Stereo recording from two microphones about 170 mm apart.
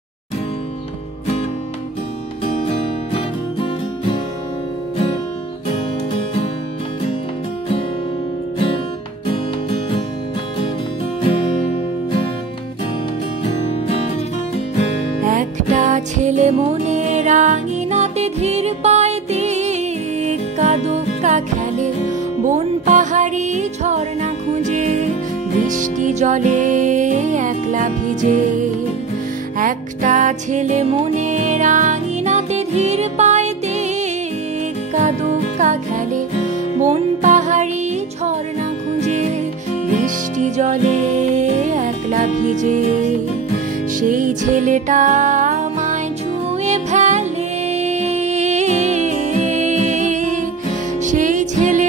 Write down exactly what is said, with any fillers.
ছেলে মনের আঙিনাতে ধীর পায়তে কাদুকা খেলে বন পাহাড়ি ঝর্ণা খুঁজে বৃষ্টি জলে একলা ভিজে। একটা ছেলে মনের আঙিনাতে ধীর পায়তে কাদুকা খেলে বন পাহাড়ি ঝর্ণা খুঁজে বৃষ্টি জলে একলা ভিজে। সেই ছেলেটা আমায় ছুঁয়ে ফেলে, সেই ছেলে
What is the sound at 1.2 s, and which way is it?
Music, 35° left (ahead or behind).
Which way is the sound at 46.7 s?
45° right (ahead or behind).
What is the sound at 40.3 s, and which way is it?
Music, 45° right (ahead or behind).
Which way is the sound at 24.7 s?
45° right (ahead or behind).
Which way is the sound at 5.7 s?
35° left (ahead or behind).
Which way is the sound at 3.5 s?
30° left (ahead or behind).